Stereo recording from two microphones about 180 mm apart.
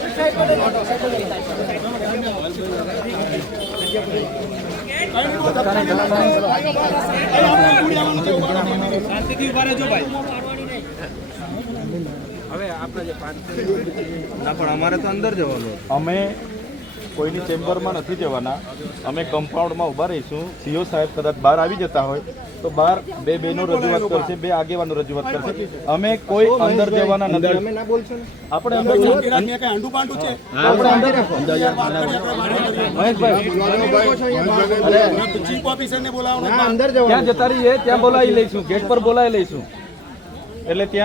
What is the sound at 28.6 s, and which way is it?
A man's voice, 25° left (ahead or behind).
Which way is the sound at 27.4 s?
45° left (ahead or behind).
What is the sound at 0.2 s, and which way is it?
Chatter, 15° left (ahead or behind).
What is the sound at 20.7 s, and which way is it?
Speech, 10° left (ahead or behind).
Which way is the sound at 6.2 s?
55° left (ahead or behind).